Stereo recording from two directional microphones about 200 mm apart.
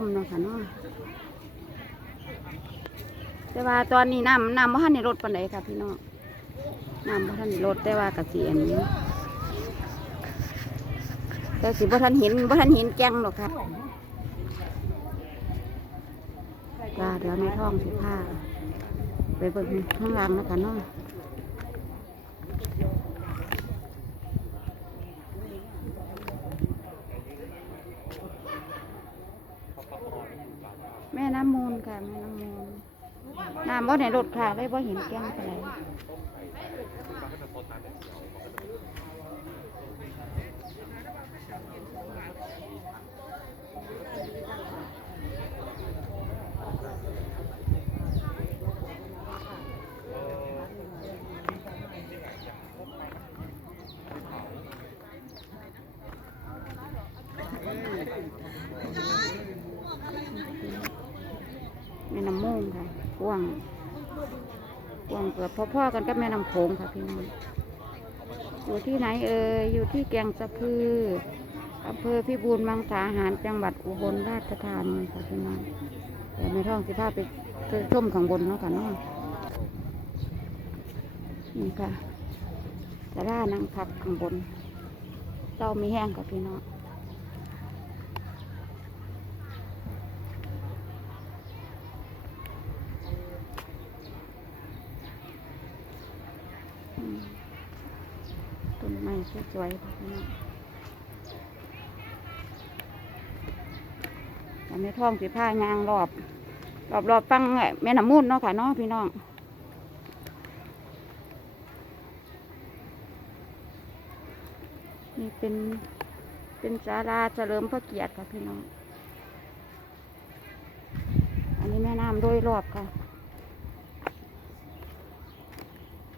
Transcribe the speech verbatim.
เนาะค่ะเนาะแต่ว่าตอนนี้น้ำน้ำบ่ทันในรถปานใดค่ะพี่น้องน้ำบ่ทันในรถแต่ว่ากระเสียนแต่สิบ่ทันเห็นบ่ทันเห็นแจ้งหรอกค่ะจ้าเดี๋ยวในท้องสิผ้าไปเบิ่งข้างล่างนะคะเนาะแม่น้ำมูลค่ะแม่น้ำมูลน้ำบ่ในรถค่ะเลยบ่เห็นแก้งอะไรแม่น้ำมูลค่ะกว้างกว้างเกือบพ่อๆกันกับแม่น้ำโขงค่ะพี่น้องอยู่ที่ไหนเอ่ยอยู่ที่แกงสะพืออำเภอพิบูลมังสาหารจังหวัดอุบลราชธานีค่ะพี่น้องเดี๋ยวในท้องสิพาไปชมข้างบนเนาะค่ะเนาะนี่ค่ะจะล่านั่งพักข้างบนเต้ามีแห้งค่ะพี่น้องต้นไม้สวยๆพี่น้องแต่แม่ท้องสีผ้ายางรอบรอบรอบฟังแม่น้ำมูลเนาะค่ะเนาะพี่น้องนี่เป็นเป็นศาลาเฉลิมพระเกียรติค่ะพี่น้องอันนี้แม่น้ำโดยรอบค่ะ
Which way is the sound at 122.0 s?
10° right (ahead or behind).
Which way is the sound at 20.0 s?
20° right (ahead or behind).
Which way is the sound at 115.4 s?
5° right (ahead or behind).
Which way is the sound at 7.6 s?
Centre (ahead or behind).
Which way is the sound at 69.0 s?
5° right (ahead or behind).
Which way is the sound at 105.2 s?
5° right (ahead or behind).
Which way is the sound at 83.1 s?
10° right (ahead or behind).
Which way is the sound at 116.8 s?
5° right (ahead or behind).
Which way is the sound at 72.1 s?
5° right (ahead or behind).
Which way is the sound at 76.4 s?
15° right (ahead or behind).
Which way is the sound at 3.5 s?
10° right (ahead or behind).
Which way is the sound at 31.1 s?
Centre (ahead or behind).